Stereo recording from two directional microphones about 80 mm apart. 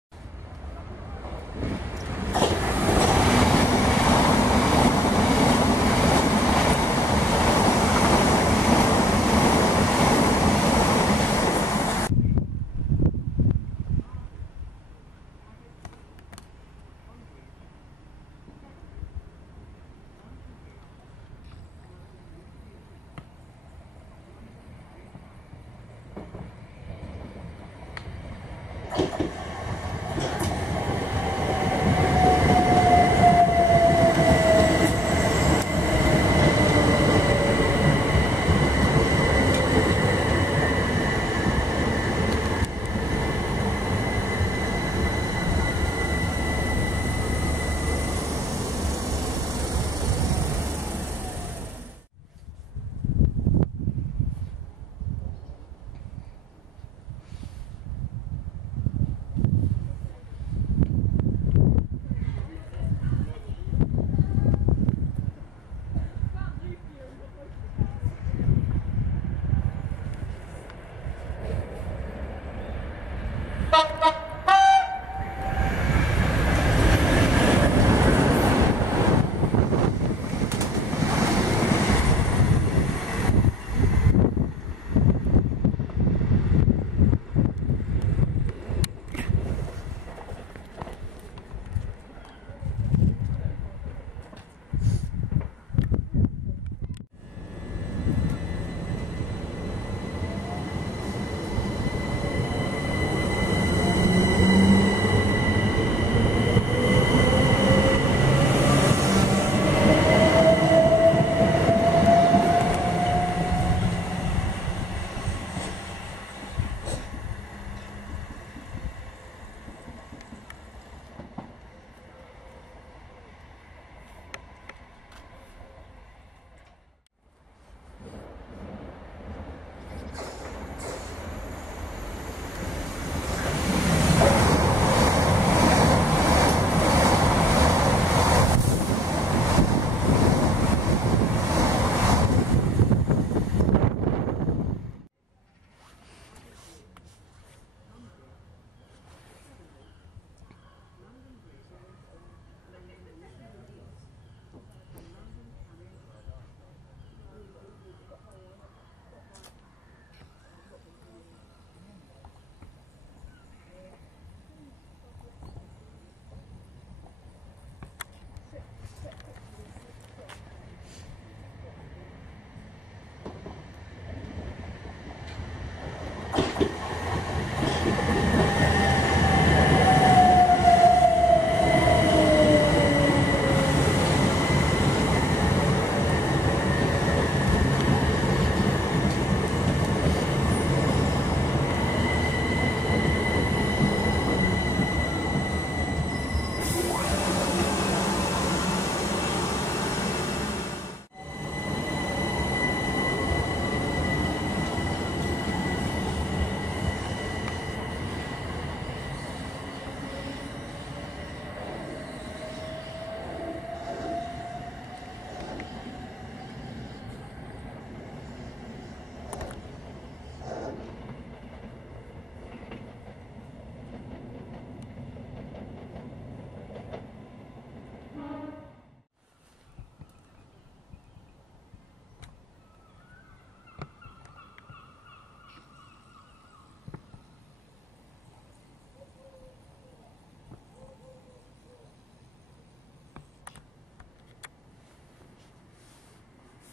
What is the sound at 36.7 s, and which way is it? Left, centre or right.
Train, right.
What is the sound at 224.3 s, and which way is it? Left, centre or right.
Train, centre.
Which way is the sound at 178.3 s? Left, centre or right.
Centre.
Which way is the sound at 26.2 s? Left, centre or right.
Centre.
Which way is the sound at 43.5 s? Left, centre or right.
Right.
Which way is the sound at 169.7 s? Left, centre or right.
Centre.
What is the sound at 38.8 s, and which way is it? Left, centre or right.
Train, right.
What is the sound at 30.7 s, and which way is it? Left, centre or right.
Train, right.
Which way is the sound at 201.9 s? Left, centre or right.
Left.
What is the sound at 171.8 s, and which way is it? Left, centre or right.
Train, centre.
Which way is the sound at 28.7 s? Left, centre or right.
Centre.